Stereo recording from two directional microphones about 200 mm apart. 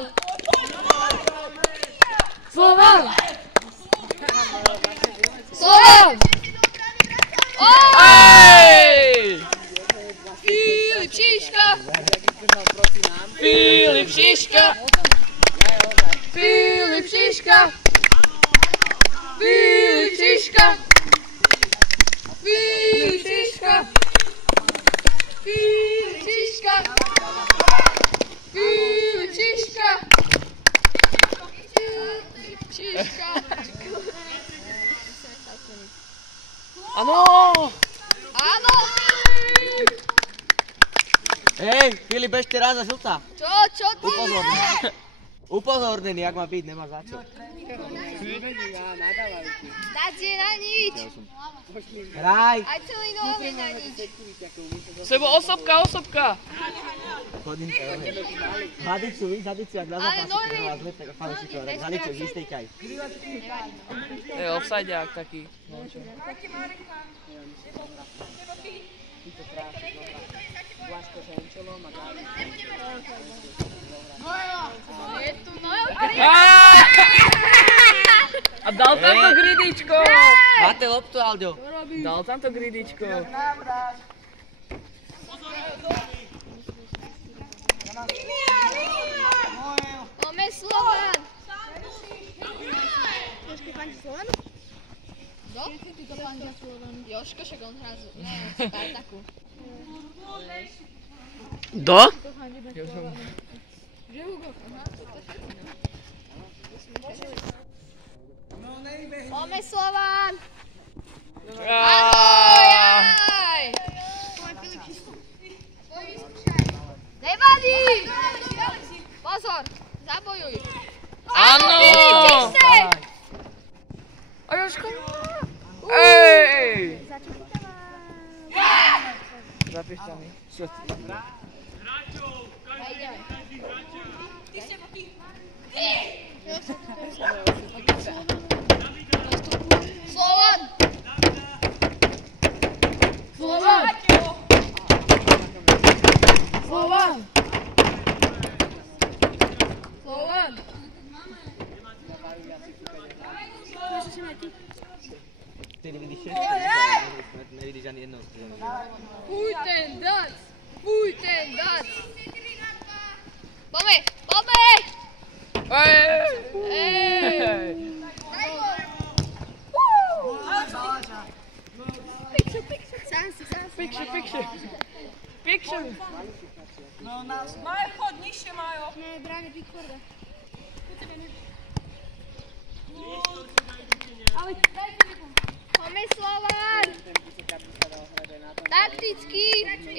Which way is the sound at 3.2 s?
55° left (ahead or behind).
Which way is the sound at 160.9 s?
65° left (ahead or behind).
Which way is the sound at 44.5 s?
20° left (ahead or behind).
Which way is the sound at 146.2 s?
30° left (ahead or behind).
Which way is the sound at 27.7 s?
60° left (ahead or behind).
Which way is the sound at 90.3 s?
65° left (ahead or behind).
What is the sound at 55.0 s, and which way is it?
A woman's voice, 40° left (ahead or behind).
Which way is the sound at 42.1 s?
10° right (ahead or behind).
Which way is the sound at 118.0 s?
40° left (ahead or behind).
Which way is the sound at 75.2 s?
70° left (ahead or behind).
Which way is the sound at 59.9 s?
30° left (ahead or behind).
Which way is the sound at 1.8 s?
55° left (ahead or behind).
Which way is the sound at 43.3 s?
35° left (ahead or behind).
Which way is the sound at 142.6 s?
60° left (ahead or behind).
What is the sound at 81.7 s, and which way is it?
A man's voice, 65° left (ahead or behind).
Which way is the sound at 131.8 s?
65° left (ahead or behind).